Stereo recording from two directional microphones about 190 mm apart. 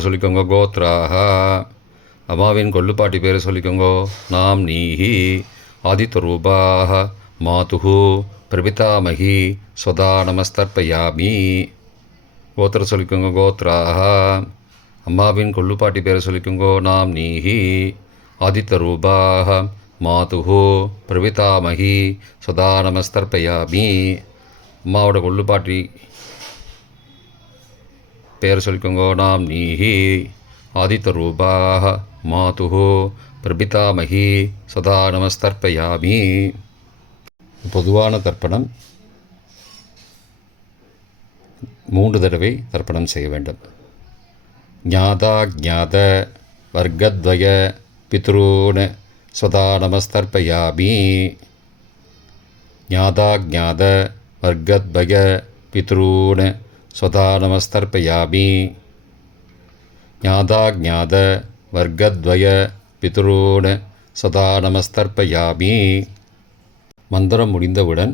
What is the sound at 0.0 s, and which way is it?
Speech, 40° left (ahead or behind).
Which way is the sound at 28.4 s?
45° left (ahead or behind).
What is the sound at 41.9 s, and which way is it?
Speech, 40° left (ahead or behind).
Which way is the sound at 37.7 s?
35° left (ahead or behind).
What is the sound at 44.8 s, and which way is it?
Speech, 45° left (ahead or behind).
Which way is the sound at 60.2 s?
45° left (ahead or behind).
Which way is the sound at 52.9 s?
45° left (ahead or behind).